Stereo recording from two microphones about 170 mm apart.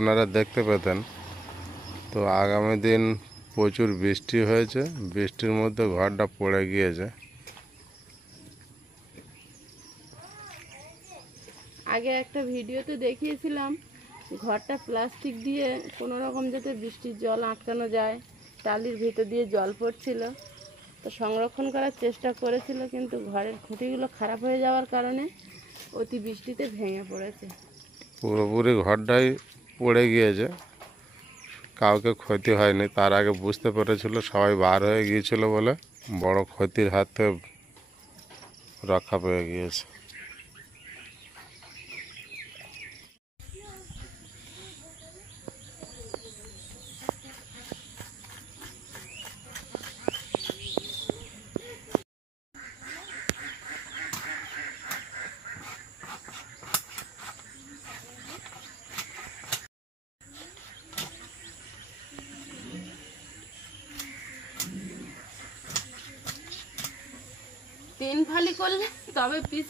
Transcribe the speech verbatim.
আপনারা দেখতে পেতেন। তো আগামী দিন প্রচুর বৃষ্টি হয়েছে, বৃষ্টির মধ্যে ঘরটা পড়ে গিয়েছে। আগে একটা ভিডিওতে দেখিয়েছিলাম ঘরটা প্লাস্টিক দিয়ে কোনো রকম যাতে বৃষ্টির জল আটকানো যায়, টালির ভিতর দিয়ে জল পড়ছিল, তো সংরক্ষণ করার চেষ্টা করেছিল, কিন্তু ঘরের খুঁটিগুলো খারাপ হয়ে যাওয়ার কারণে অতি বৃষ্টিতে ভেঙে পড়েছে, পুরোপুরি ঘরটাই পড়ে গিয়েছে। কাউকে ক্ষতি হয়নি, তার আগে বুঝতে পেরেছিল, সবাই বার হয়ে গিয়েছিল বলে বড় ক্ষতির হাত থেকে রক্ষা পেয়ে গিয়েছে। তিন ফালি করলে তবে পিস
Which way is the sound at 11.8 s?
60° right (ahead or behind).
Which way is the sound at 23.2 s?
50° right (ahead or behind).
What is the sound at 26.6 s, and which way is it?
Speech, 45° right (ahead or behind).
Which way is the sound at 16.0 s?
45° right (ahead or behind).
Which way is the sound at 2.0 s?
Centre (ahead or behind).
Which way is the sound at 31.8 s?
Centre (ahead or behind).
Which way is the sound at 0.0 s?
Centre (ahead or behind).